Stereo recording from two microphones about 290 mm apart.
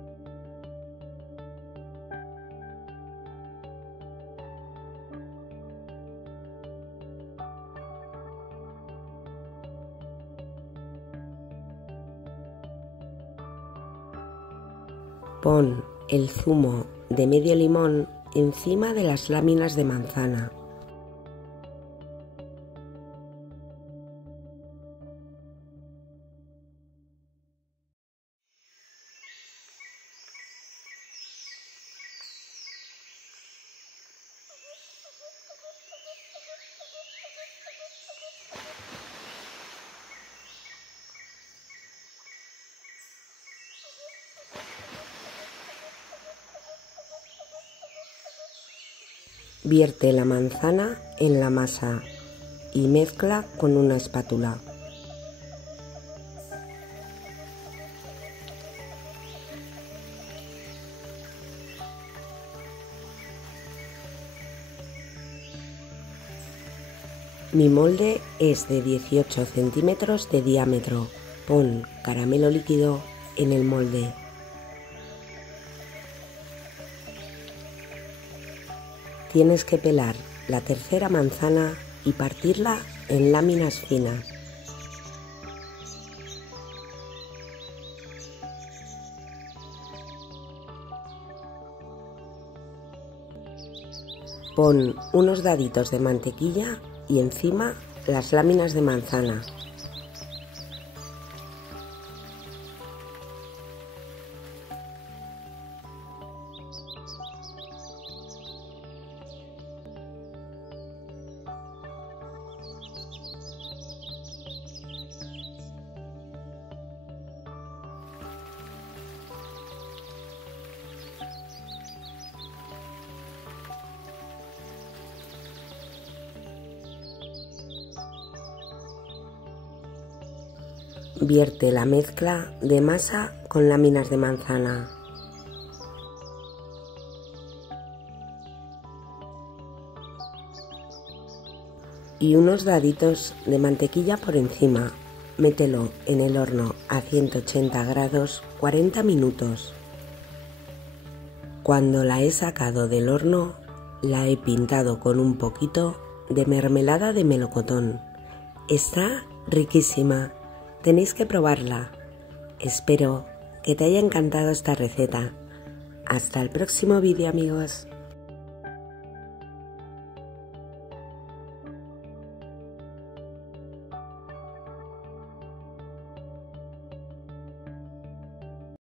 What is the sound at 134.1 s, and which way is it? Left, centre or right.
Speech, centre.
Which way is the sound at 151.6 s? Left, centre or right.
Centre.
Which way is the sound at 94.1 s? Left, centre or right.
Centre.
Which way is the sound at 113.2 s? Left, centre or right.
Centre.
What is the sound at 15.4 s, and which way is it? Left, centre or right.
Speech, centre.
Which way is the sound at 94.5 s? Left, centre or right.
Centre.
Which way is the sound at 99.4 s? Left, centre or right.
Centre.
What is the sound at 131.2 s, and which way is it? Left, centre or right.
Speech, centre.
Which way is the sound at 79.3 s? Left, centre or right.
Centre.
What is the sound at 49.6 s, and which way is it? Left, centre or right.
Speech, centre.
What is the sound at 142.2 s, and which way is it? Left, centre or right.
Speech, centre.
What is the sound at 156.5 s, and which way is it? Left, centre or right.
Speech, centre.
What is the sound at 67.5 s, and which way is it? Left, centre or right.
Speech, centre.